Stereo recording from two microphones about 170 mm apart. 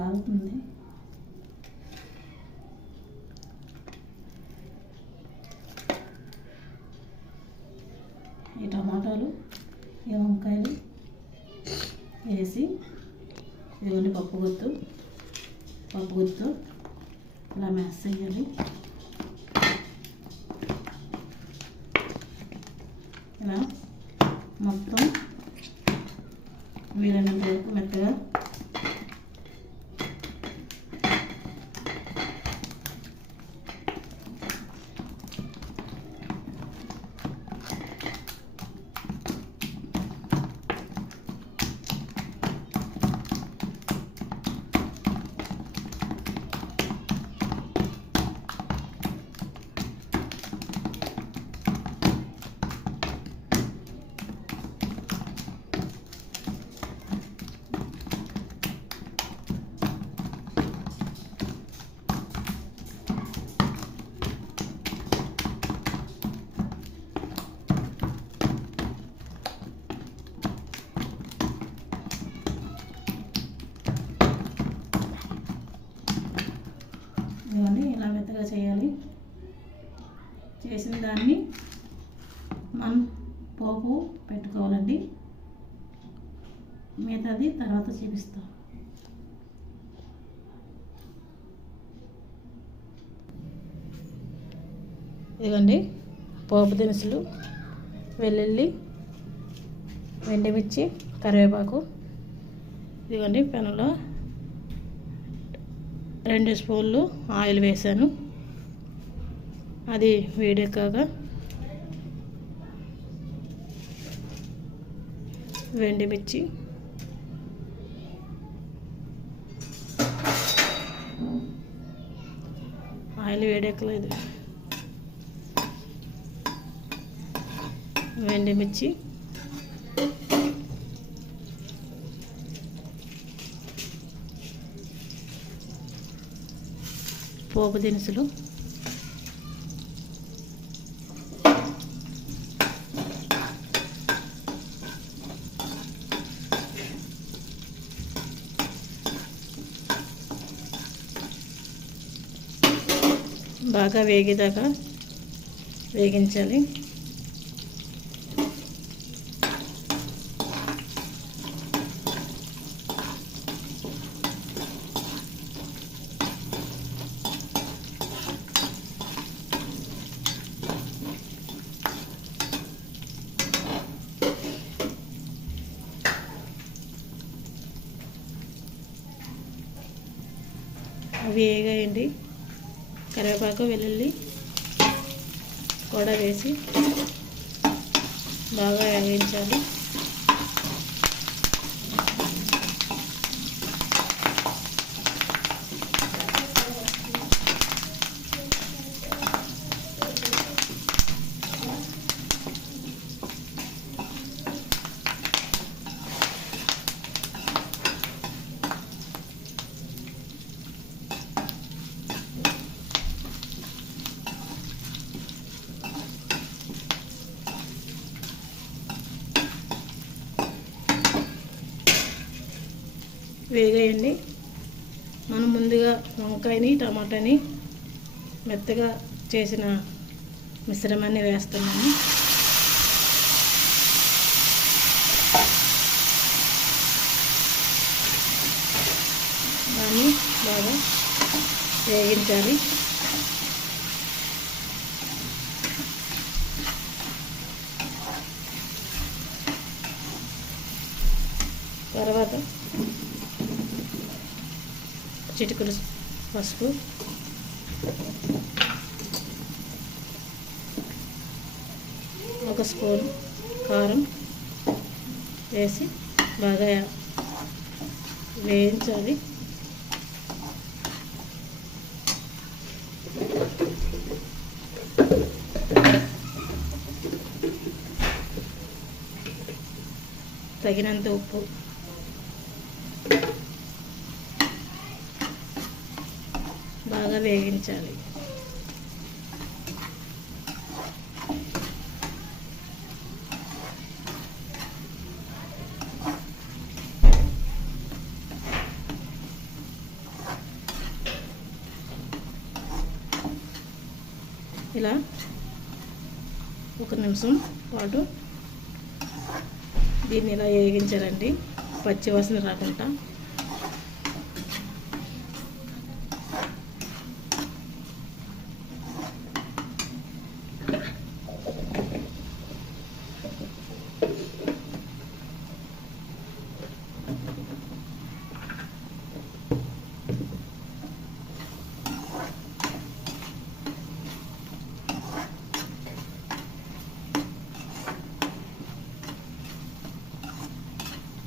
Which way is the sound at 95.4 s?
25° left (ahead or behind).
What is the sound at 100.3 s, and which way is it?
A woman's voice, 15° left (ahead or behind).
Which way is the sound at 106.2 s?
35° left (ahead or behind).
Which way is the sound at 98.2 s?
15° left (ahead or behind).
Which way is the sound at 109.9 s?
35° left (ahead or behind).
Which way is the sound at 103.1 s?
40° left (ahead or behind).